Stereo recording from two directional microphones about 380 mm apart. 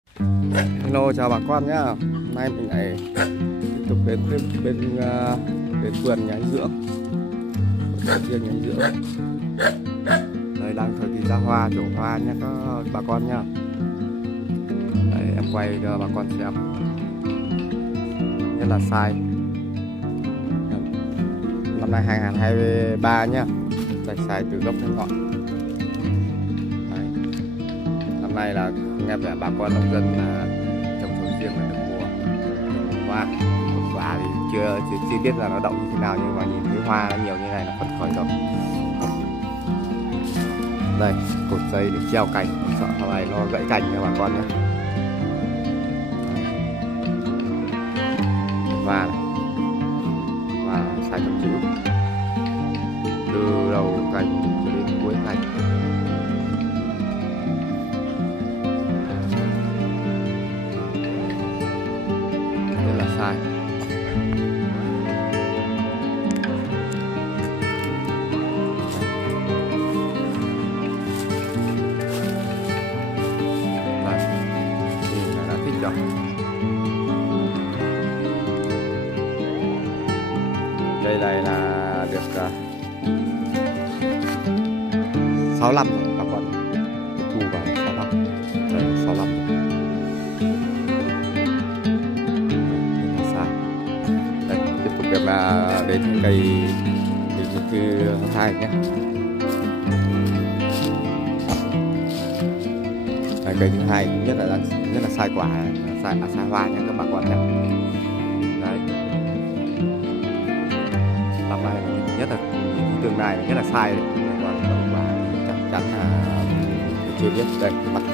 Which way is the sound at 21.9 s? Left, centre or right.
Centre.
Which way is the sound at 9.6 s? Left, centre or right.
Left.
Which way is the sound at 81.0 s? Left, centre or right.
Centre.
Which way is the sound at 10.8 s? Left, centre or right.
Centre.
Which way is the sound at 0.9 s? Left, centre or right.
Centre.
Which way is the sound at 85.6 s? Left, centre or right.
Centre.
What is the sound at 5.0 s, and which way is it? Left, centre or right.
Speech, centre.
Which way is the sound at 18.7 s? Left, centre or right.
Centre.